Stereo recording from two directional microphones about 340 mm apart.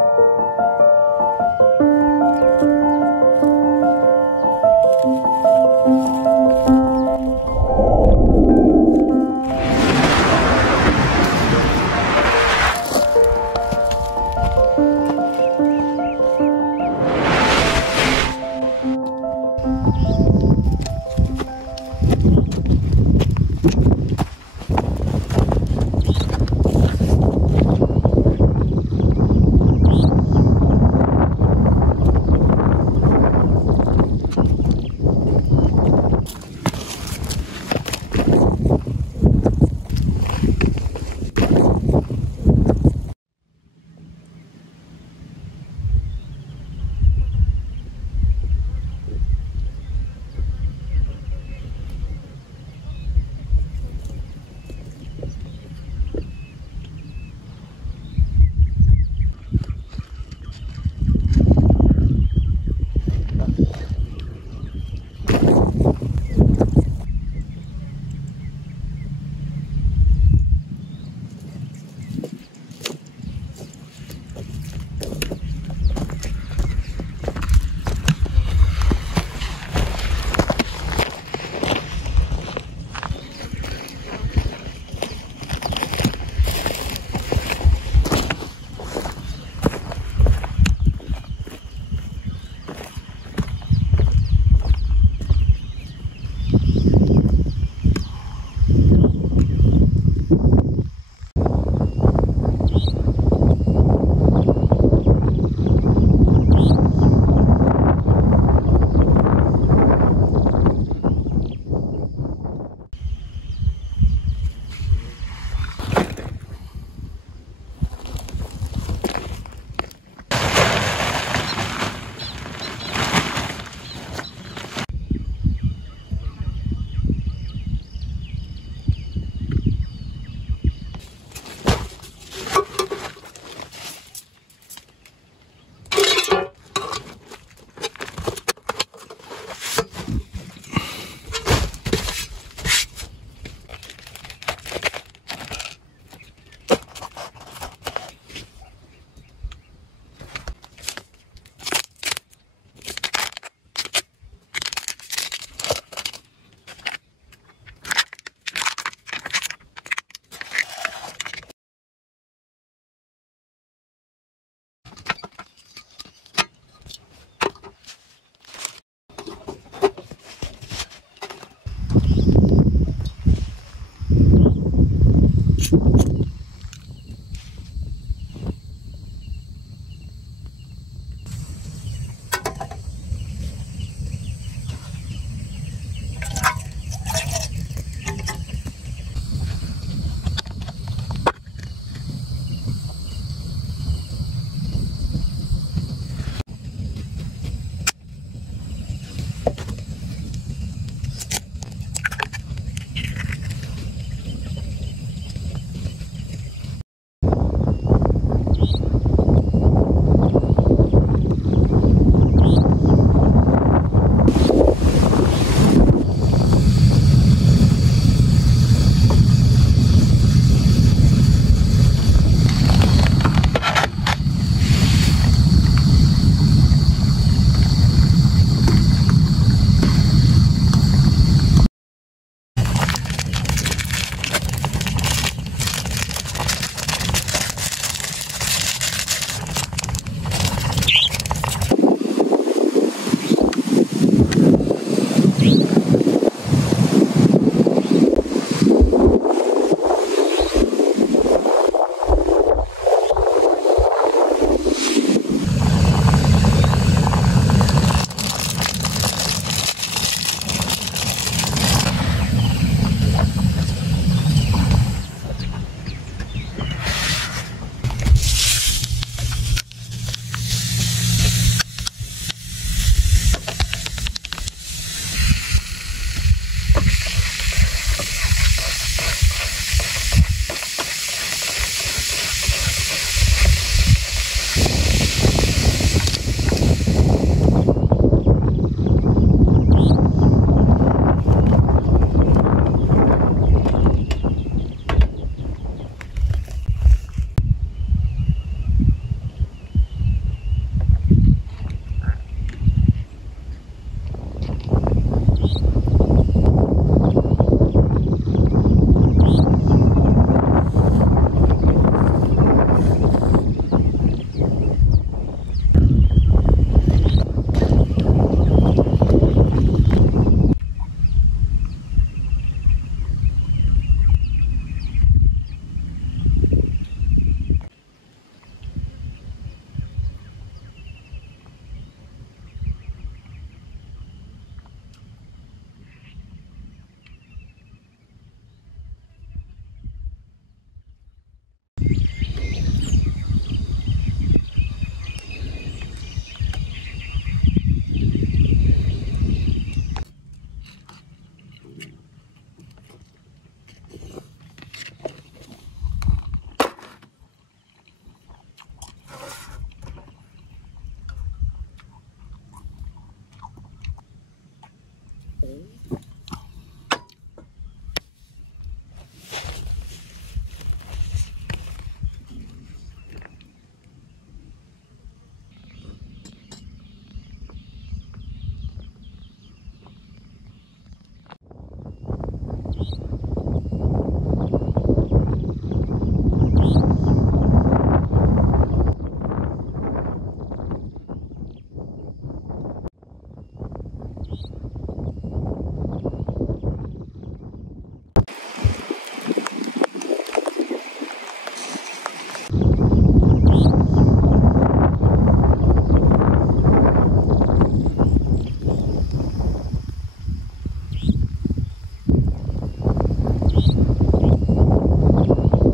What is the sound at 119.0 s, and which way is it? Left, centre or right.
Walk, left.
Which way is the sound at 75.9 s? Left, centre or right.
Centre.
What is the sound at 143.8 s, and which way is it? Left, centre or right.
Crumpling, centre.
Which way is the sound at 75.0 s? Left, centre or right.
Centre.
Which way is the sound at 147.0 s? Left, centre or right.
Centre.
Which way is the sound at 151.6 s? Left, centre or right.
Centre.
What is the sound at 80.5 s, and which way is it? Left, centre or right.
Walk, centre.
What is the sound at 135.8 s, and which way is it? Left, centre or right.
Dishes, centre.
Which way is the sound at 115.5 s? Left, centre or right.
Centre.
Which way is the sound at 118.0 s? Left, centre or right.
Centre.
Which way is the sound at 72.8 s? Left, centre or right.
Centre.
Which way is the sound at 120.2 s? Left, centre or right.
Centre.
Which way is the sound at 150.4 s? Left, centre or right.
Centre.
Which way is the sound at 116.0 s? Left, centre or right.
Centre.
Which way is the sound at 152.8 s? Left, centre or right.
Centre.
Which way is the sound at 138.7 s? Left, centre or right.
Centre.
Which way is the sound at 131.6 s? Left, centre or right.
Centre.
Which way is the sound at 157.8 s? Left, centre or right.
Centre.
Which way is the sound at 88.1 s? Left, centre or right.
Centre.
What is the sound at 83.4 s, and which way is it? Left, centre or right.
Boat, left.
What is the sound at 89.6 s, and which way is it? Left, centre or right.
Horse, centre.